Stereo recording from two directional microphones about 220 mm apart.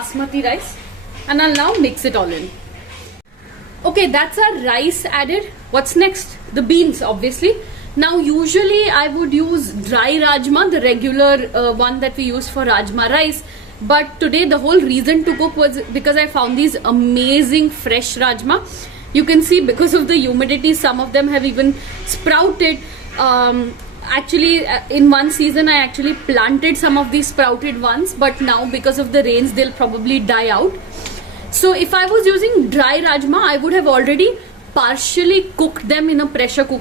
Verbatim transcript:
basmati rice, and I'll now mix it all in. Okay, that's our rice added. What's next? The beans, obviously. Now usually I would use dry rajma, the regular uh, one that we use for rajma rice, but today the whole reason to cook was because I found these amazing fresh rajma. You can see because of the humidity some of them have even sprouted. Um, actually uh, in one season I actually planted some of these sprouted ones, but now because of the rains they'll probably die out. So if I was using dry rajma, I would have already partially cooked them in a pressure cooker.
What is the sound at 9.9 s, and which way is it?
A woman's voice, 55° right (ahead or behind).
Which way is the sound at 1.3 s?
50° right (ahead or behind).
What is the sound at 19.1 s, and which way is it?
A woman's voice, 55° right (ahead or behind).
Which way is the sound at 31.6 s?
50° right (ahead or behind).